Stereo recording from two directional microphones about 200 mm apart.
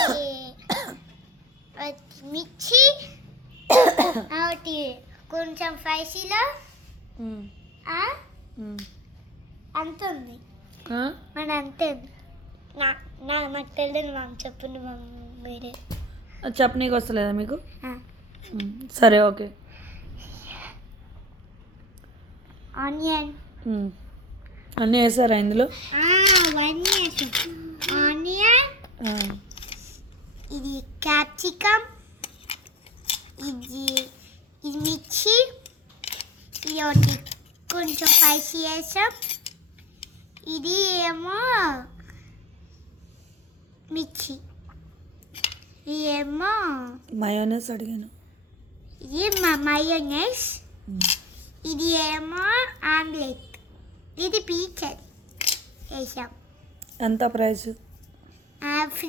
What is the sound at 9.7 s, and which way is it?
A woman's voice, 20° right (ahead or behind).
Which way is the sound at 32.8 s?
30° left (ahead or behind).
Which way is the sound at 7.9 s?
15° right (ahead or behind).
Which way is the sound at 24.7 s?
25° right (ahead or behind).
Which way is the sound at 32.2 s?
30° left (ahead or behind).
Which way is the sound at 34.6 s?
10° right (ahead or behind).